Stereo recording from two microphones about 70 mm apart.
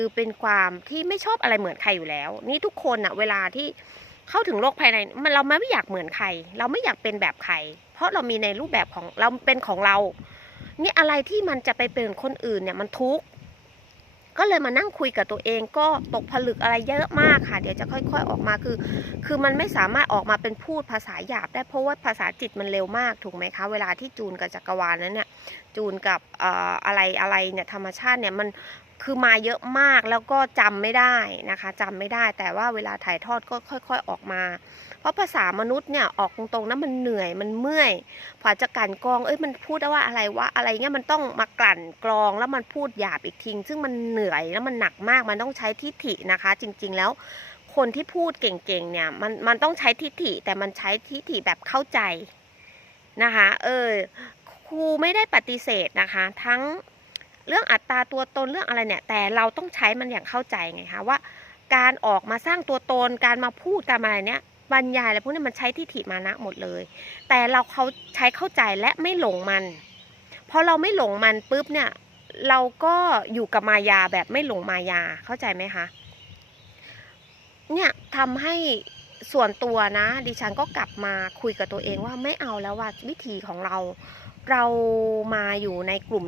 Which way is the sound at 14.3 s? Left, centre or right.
Right.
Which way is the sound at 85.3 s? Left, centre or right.
Right.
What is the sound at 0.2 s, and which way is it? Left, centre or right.
A woman's voice, right.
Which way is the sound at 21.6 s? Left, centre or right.
Right.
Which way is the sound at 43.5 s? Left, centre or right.
Right.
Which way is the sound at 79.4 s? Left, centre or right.
Right.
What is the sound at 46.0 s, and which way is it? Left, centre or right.
Speech, right.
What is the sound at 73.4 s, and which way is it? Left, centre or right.
Speech, right.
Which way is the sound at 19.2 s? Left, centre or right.
Right.